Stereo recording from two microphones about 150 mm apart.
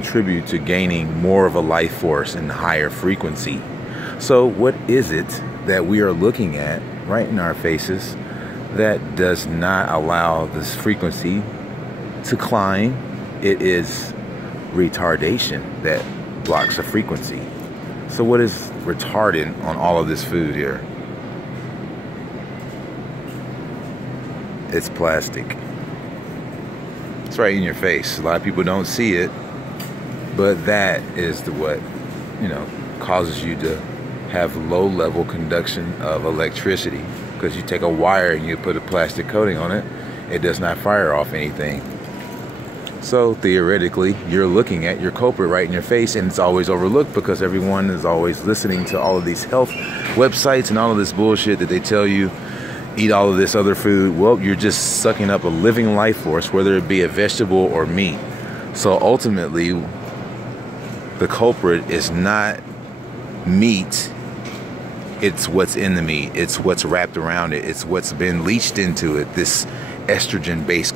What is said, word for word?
contribute to gaining more of a life force and higher frequency. So what is it that we are looking at right in our faces that does not allow this frequency to climb? It is retardation that blocks the frequency. So what is retardant on all of this food here? It's plastic. It's right in your face. A lot of people don't see it, but that is the what, you know, causes you to have low level conduction of electricity, because you take a wire and you put a plastic coating on it, it does not fire off anything. So theoretically, you're looking at your culprit right in your face, and it's always overlooked because everyone is always listening to all of these health websites and all of this bullshit that they tell you, eat all of this other food. Well, you're just sucking up a living life force, whether it be a vegetable or meat. So ultimately, the culprit is not meat. It's what's in the meat. It's what's wrapped around it. It's what's been leached into it. This estrogen-based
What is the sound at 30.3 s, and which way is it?
Speech, 20° left (ahead or behind).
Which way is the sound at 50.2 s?
10° right (ahead or behind).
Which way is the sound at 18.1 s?
15° left (ahead or behind).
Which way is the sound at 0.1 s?
15° left (ahead or behind).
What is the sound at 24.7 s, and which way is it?
Speech, 20° left (ahead or behind).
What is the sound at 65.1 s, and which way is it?
Speech, 5° right (ahead or behind).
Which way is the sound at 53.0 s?
5° left (ahead or behind).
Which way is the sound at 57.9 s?
15° left (ahead or behind).